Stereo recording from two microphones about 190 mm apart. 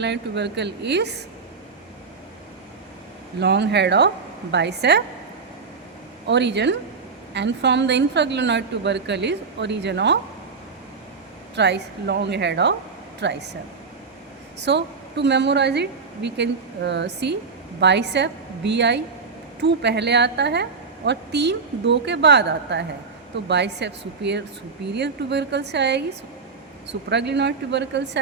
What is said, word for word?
Line tubercle is long head of bicep origin, and from the infraglenoid tubercle is origin of tricep, long head of tricep. So to memorize it, we can uh, see bicep bi to पहले आता है और तीन दो के बाद आता है, तो बाइसेप सुपीरियर सुपीरियर ट्यूबरकल से आएगी, सुप्राग्लिनॉइड ट्यूबरकल से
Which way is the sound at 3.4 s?
60° right (ahead or behind).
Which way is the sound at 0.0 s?
65° right (ahead or behind).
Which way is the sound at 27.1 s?
60° right (ahead or behind).